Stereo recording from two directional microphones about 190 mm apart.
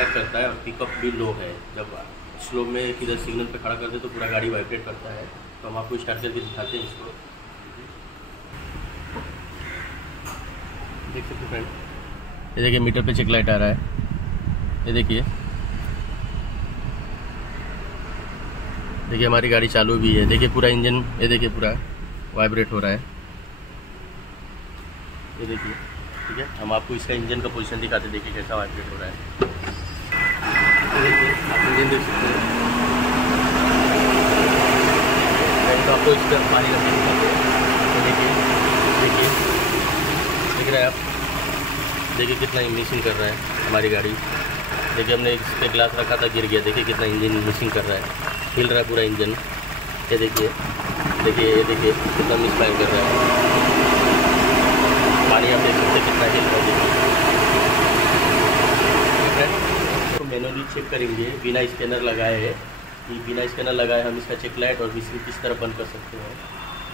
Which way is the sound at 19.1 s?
50° left (ahead or behind).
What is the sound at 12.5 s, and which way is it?
Speech, 45° left (ahead or behind).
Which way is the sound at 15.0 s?
25° left (ahead or behind).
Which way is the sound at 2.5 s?
30° left (ahead or behind).